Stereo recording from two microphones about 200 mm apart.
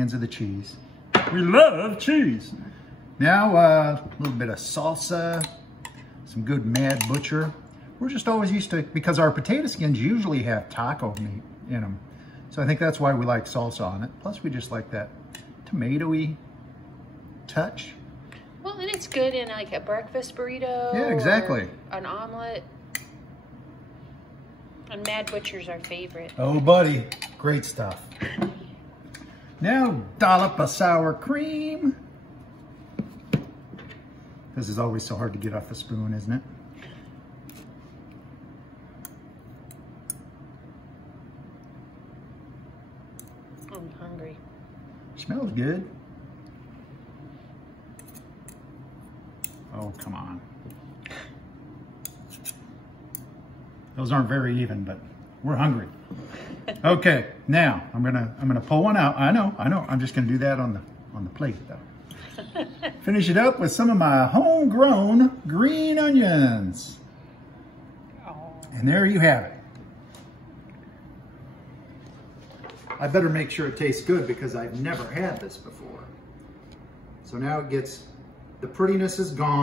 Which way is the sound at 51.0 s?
Centre (ahead or behind).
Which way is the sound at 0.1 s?
Centre (ahead or behind).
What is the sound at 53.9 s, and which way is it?
Speech, 5° right (ahead or behind).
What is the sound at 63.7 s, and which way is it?
Speech, 15° right (ahead or behind).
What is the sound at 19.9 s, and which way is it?
A woman's voice, centre (ahead or behind).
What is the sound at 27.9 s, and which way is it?
A woman's voice, centre (ahead or behind).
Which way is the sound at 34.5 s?
10° right (ahead or behind).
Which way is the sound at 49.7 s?
Centre (ahead or behind).